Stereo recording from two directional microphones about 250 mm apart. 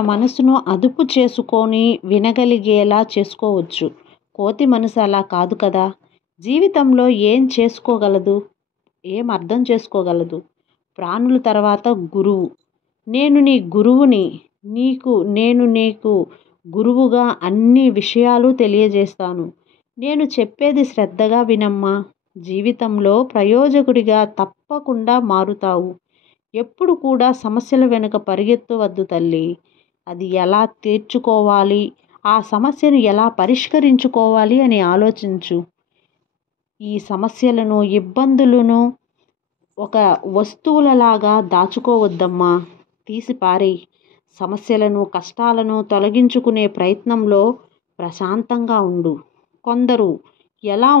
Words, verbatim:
మనసును అదుపు చేసుకొని వినగలిగేలా చేసుకోవచ్చు. కోతి మనసు అలా కాదు కదా. జీవితంలో ఏం చేసుకోగలదు, ఏం అర్థం చేసుకోగలదు? ప్రాణుల తర్వాత గురువు. నేను నీ గురువుని, నీకు నేను నీకు గురువుగా అన్ని విషయాలు తెలియజేస్తాను. నేను చెప్పేది శ్రద్ధగా వినమ్మా. జీవితంలో ప్రయోజకుడిగా తప్పకుండా మారుతావు. ఎప్పుడు కూడా సమస్యల వెనుక పరిగెత్తవద్దు తల్లి. అది ఎలా తీర్చుకోవాలి, ఆ సమస్యను ఎలా పరిష్కరించుకోవాలి అని ఆలోచించు. ఈ సమస్యలను, ఇబ్బందులను ఒక వస్తువులలాగా దాచుకోవద్దమ్మా, తీసి పారేయ్. సమస్యలను, కష్టాలను తొలగించుకునే ప్రయత్నంలో ప్రశాంతంగా ఉండు. కొందరు ఎలా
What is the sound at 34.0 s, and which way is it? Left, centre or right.
A woman's voice, left.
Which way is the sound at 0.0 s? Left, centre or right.
Left.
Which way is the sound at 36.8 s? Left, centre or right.
Left.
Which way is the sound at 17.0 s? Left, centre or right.
Left.